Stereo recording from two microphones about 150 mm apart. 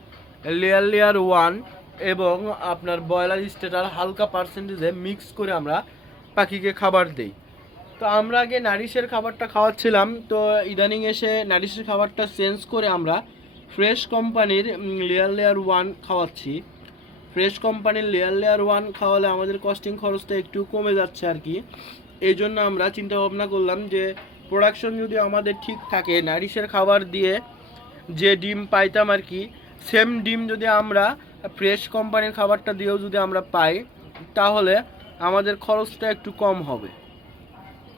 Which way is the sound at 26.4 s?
15° left (ahead or behind).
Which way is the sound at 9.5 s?
15° right (ahead or behind).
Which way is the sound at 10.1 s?
25° left (ahead or behind).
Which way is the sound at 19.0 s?
45° left (ahead or behind).